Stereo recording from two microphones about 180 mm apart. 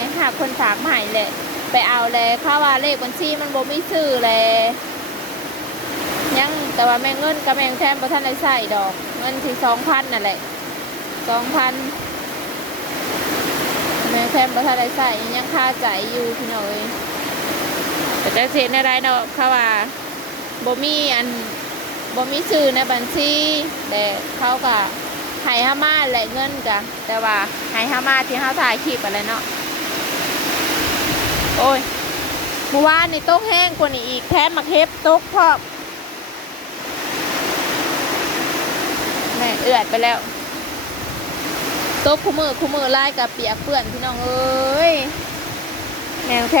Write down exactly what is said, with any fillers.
หากคนฝากมาให้แหละไปเอาเลยข้าว่าเลขบัญชีมันบ่มีชื่อเลยยังแต่ว่าแม่เงินกับแม่แทนบ่ทันได้ใส่ดอกเงินที่สองพันนั่นแหละสองพันแม่แทนบ่ทันได้ใส่ยังคาใจอยู่พี่น้อยแต่จะเสียในรายเนาะข้าว่าบ่มีอันบ่มีชื่อในบัญชีแต่เขาก็ให้ห้ามาแหละเงินจ้ะแต่ว่าให้ห้ามาที่เขาถ่ายคลิปอะไรเนาะโอ้ยเมื่อวานนี่ตกแห้งกว่านี้อีกแถมมาเค็บตกพร้อมแม่เอือดไปแล้วตกคู่มือคู่มือไล่กับเปียกเปื้อนพี่น้องเอ้ยแมวแท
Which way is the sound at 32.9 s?
20° left (ahead or behind).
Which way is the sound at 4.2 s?
15° right (ahead or behind).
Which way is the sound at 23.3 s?
20° right (ahead or behind).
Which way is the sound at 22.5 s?
25° right (ahead or behind).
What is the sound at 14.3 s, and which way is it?
Speech, 20° right (ahead or behind).